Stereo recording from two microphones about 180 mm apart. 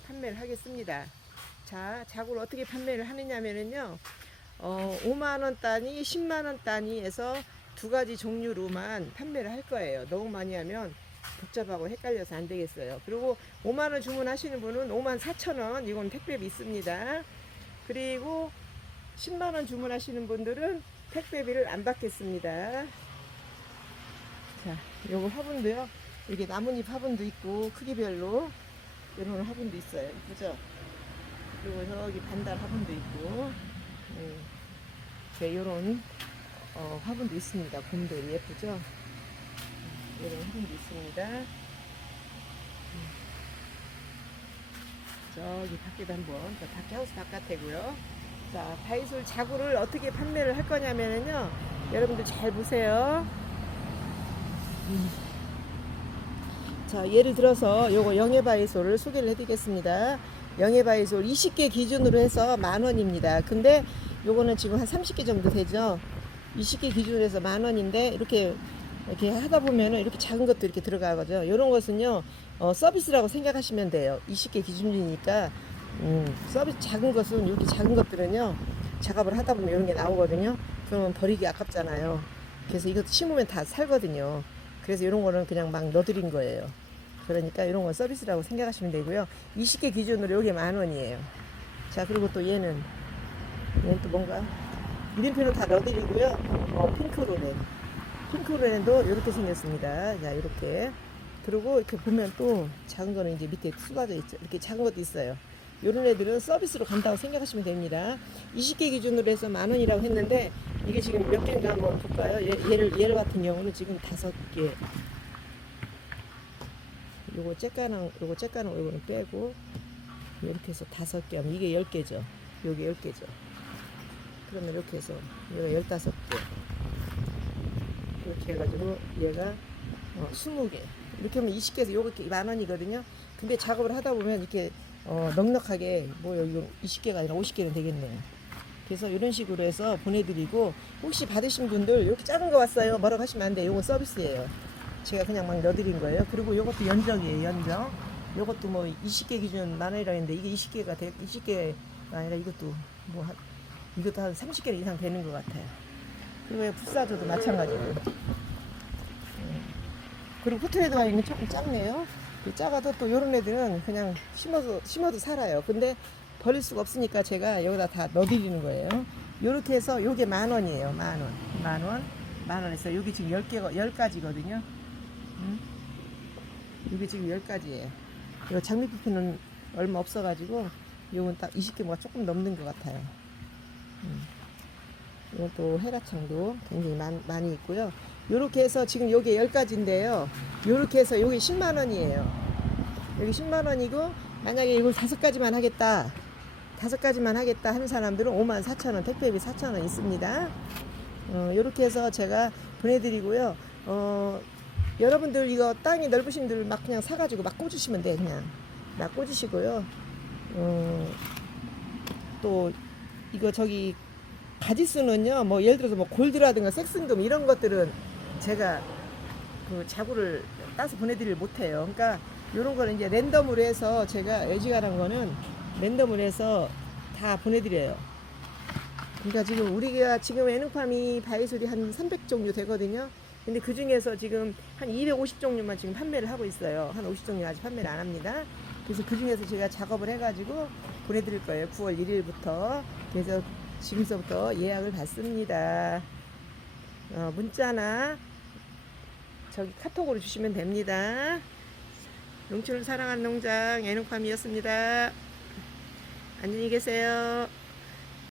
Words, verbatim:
판매를 하겠습니다. 자, 자구를 어떻게 판매를 하느냐면요, 어, 오만 원 단위, 십만 원 단위에서 두 가지 종류로만 판매를 할 거예요. 너무 많이 하면 복잡하고 헷갈려서 안 되겠어요. 그리고 오만 원 주문하시는 분은 오만 사천 원, 이건 택배비 있습니다. 그리고 십만 원 주문하시는 분들은 택배비를 안 받겠습니다. 자, 요거 화분도요, 이게 나뭇잎 화분도 있고 크기별로 이런 화분도 있어요. 그죠? 그리고 저기 반달 화분도 있고, 음, 네, 요런 어, 화분도 있습니다. 곰돌이 예쁘죠? 음, 이런 화분도 있습니다. 음. 저기 밖에도 한번, 밖에 하우스 바깥이고요. 자, 다이솔 자구를 어떻게 판매를 할 거냐면요, 여러분들 잘 보세요. 음. 자, 예를 들어서 요거 영해바이솔을 소개를 해드리겠습니다. 영해바이솔 이십 개 기준으로 해서 만 원입니다. 근데 요거는 지금 한 삼십 개 정도 되죠. 이십 개 기준으로 해서 만 원인데, 이렇게 이렇게 하다 보면은 이렇게 작은 것도 이렇게 들어가거든요. 요런 것은요, 어, 서비스라고 생각하시면 돼요. 이십 개 기준이니까, 음, 서비스 작은 것은, 이렇게 작은 것들은요, 작업을 하다 보면 이런 게 나오거든요. 그러면 버리기 아깝잖아요. 그래서 이것도 심으면 다 살거든요. 그래서 이런 거는 그냥 막 넣어드린 거예요. 그러니까 이런 건 서비스라고 생각하시면 되고요. 이십 개 기준으로 요게 만 원이에요. 자, 그리고 또 얘는, 얘는 또 뭔가, 이름표는 다 넣어드리고요. 어, 핑크로렌. 핑크로렌도 이렇게 생겼습니다. 자, 이렇게. 그리고 이렇게 보면 또 작은 거는 이제 밑에 쏟아져 있죠. 이렇게 작은 것도 있어요. 요런 애들은 서비스로 간다고 생각하시면 됩니다. 이십 개 기준으로 해서 만 원이라고 했는데, 이게 지금 몇 개인가 한번 볼까요? 얘, 얘를, 얘를 같은 경우는 지금 다섯 개. 요거 째까랑, 요거 째까랑, 요거는 빼고, 이렇게 해서 다섯 개 하면 이게 열 개죠. 요게 열 개죠. 그러면 이렇게 해서, 얘가 열다섯 개. 이렇게 해가지고, 얘가 어, 스무 개. 이렇게 하면 이십 개에서 요거 만 원이거든요. 근데 작업을 하다 보면 이렇게, 어, 넉넉하게, 뭐, 여기 이십 개가 아니라 오십 개는 되겠네요. 그래서 이런 식으로 해서 보내드리고, 혹시 받으신 분들, 이렇게 작은 거 왔어요, 뭐라고 하시면 안 돼요. 요거 서비스예요. 제가 그냥 막 넣어드린 거예요. 그리고 요것도 연정이에요, 연정. 요것도 뭐 이십 개 기준 만 원이라고 했는데, 이게 이십 개가 돼, 이십 개가 아니라 이것도 뭐 한, 이것도 한 삼십 개 이상 되는 것 같아요. 그리고 풋사조도 마찬가지고. 음. 그리고 포트레드가 있는 조금 작네요. 작아도 또 요런 애들은 그냥 심어서, 심어도 살아요. 근데 버릴 수가 없으니까 제가 여기다 다 넣어드리는 거예요. 요렇게 해서 요게 만 원이에요. 만 원. 만 원. 만 원에서 여기 지금 열 개가, 열 가지거든요. 음? 이게 지금 열 가지예요. 이거 장미피피는 얼마 없어가지고, 요건 딱 이십 개 뭐가 조금 넘는 것 같아요. 음. 이건 또 헤라창도 굉장히 많, 많이 있고요. 요렇게 해서 지금 요게 열 가지인데요. 요렇게 해서 요게 십만 원이에요. 여기 십만 원이고, 만약에 이걸 다섯 가지만 하겠다, 다섯 가지만 하겠다 하는 사람들은 오만 사천 원, 택배비 사천 원 있습니다. 어, 요렇게 해서 제가 보내드리고요. 어, 여러분들 이거 땅이 넓으신 분들 막 그냥 사가지고 막 꽂으시면 돼. 그냥 막 꽂으시고요. 어, 또 이거 저기 가지수는요, 뭐 예를 들어서 뭐 골드라든가 색슨금 이런 것들은 제가 그 자구를 따서 보내드리를 못해요. 그러니까 요런 거는 이제 랜덤으로 해서 제가 애지간한 거는 랜덤으로 해서 다 보내드려요. 그러니까 지금 우리가 지금 에능팜이 바이솔이 한 삼백 종류 되거든요. 근데 그 중에서 지금 한 이백오십 종류만 지금 판매를 하고 있어요. 한 오십 종류 아직 판매를 안 합니다. 그래서 그 중에서 제가 작업을 해가지고 보내드릴 거예요. 구월 일일부터. 그래서 지금서부터 예약을 받습니다. 어, 문자나 저기 카톡으로 주시면 됩니다. 농촌을 사랑하는 농장 에능팜이었습니다. 안녕히 계세요.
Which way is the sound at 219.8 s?
10° left (ahead or behind).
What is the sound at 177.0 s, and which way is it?
Speech, 15° left (ahead or behind).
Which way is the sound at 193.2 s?
15° left (ahead or behind).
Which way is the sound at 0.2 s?
5° left (ahead or behind).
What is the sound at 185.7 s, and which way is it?
Speech, 25° left (ahead or behind).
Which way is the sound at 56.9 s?
25° left (ahead or behind).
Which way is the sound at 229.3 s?
20° left (ahead or behind).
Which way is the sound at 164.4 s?
15° left (ahead or behind).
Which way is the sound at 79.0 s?
15° left (ahead or behind).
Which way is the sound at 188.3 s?
25° left (ahead or behind).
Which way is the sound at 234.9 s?
5° left (ahead or behind).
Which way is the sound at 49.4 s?
10° left (ahead or behind).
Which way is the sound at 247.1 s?
10° left (ahead or behind).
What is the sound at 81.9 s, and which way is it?
Speech, centre (ahead or behind).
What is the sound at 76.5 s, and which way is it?
Speech, 20° left (ahead or behind).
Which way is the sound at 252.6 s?
10° left (ahead or behind).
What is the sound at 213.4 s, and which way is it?
Speech, 35° left (ahead or behind).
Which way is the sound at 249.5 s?
5° left (ahead or behind).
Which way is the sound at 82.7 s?
20° left (ahead or behind).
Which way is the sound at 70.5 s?
20° left (ahead or behind).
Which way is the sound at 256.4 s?
10° left (ahead or behind).